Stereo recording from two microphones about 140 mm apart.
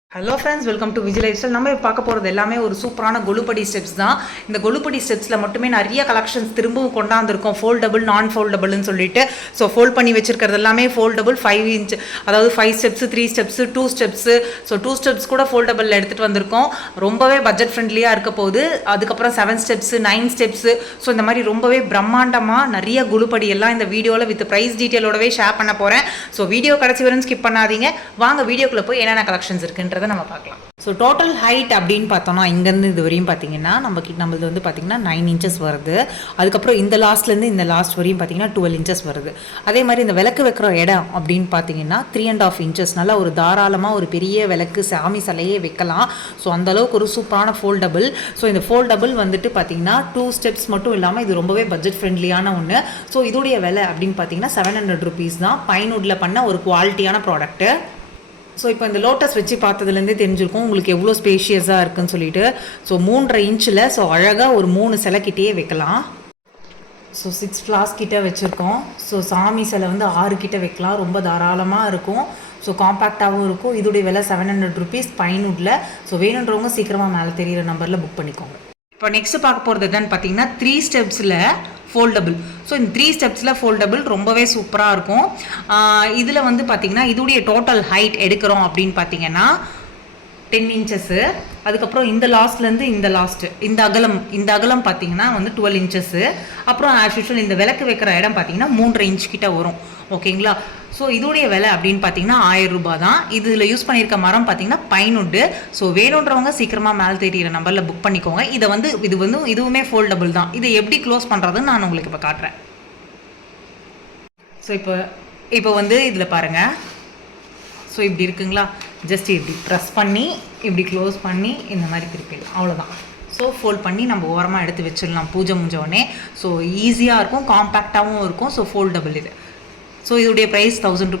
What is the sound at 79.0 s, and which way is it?
A woman's voice, 90° left.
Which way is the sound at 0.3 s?
5° right (ahead or behind).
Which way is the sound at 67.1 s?
60° left (ahead or behind).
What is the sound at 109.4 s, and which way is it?
Speech, 90° left.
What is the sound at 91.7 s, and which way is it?
Speech, 55° left (ahead or behind).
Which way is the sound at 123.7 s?
90° left.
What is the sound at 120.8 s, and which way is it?
A woman's voice, 75° left (ahead or behind).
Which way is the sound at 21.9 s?
5° left (ahead or behind).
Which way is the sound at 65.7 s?
65° left (ahead or behind).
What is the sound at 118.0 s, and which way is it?
A woman's voice, 90° left.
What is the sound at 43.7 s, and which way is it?
A woman's voice, 35° left (ahead or behind).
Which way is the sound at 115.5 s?
75° left (ahead or behind).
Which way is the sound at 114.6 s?
60° left (ahead or behind).